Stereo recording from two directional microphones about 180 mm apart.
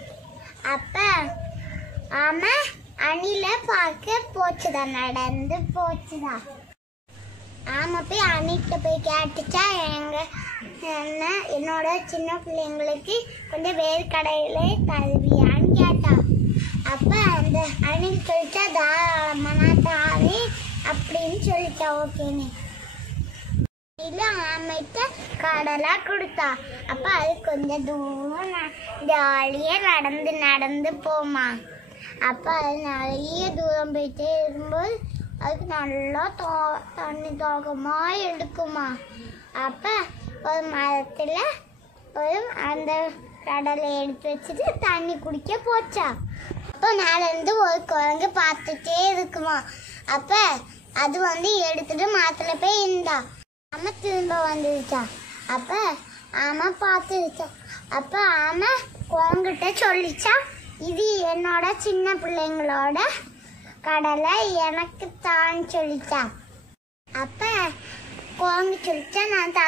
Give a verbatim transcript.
அப்ப ஆமா அணில பார்க்க போச்சுதான், நடந்து போச்சுதான். ஆமா போய் அணிட்ட போய் கேட்டுச்சா, எங்க என்ன என்னோட சின்ன பிள்ளைங்களுக்கு கொஞ்சம் வேறு கடையில தருவியான்னு கேட்டா. அப்ப அந்த அணிக்கு சொல்லிச்சா, தாராளமா நான் தாவே அப்படின்னு சொல்லிட்டா. ஓகேன்னு இல்ல ஆமைட்ட கடலா கொடுத்தா. அப்ப அது கொஞ்சம் தூரம் ஜாலியா நடந்து நடந்து போமா. அப்ப அது நிறைய தூரம் போயிட்டே இருக்கும்போது அதுக்கு நல்லா தோ தண்ணி தாகமா எடுக்குமா. அப்ப ஒரு மரத்துல ஒரு அந்த கடலை எடுத்து வச்சுட்டு தண்ணி குடிக்க போச்சா. அப்போ மேலேருந்து ஒரு குரங்கு பார்த்துட்டே இருக்குமா. அப்ப அது வந்து எடுத்துட்டு மரத்துல போய் இருந்தா. ஆமா திரும்ப வந்துருச்சா. அப்ப ஆமா பார்த்துருச்சா. அப்ப ஆமா குரங்கிட்ட சொல்லிச்சா, இது என்னோட சின்ன பிள்ளைங்களோட கடலை எனக்கு தான் சொல்லிச்சா. அப்ப குரங்கு சொல்லிச்சா, நான்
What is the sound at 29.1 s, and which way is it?
A child's voice, 5° right (ahead or behind).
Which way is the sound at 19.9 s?
10° right (ahead or behind).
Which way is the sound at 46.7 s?
5° left (ahead or behind).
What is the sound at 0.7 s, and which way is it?
A child's voice, centre (ahead or behind).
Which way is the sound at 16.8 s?
10° right (ahead or behind).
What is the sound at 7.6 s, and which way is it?
A child's voice, 5° left (ahead or behind).